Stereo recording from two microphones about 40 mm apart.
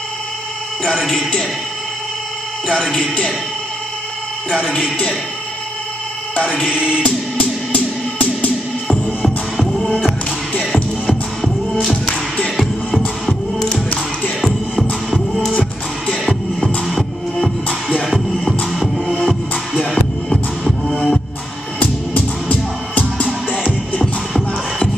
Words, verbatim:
Gotta get that. Gotta get that. Gotta get that. Gotta get that. Gotta get that. Gotta get that. Gotta get that. Gotta get that. Yeah. Yeah.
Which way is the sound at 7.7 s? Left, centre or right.
Left.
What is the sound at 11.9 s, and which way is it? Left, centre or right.
Music, left.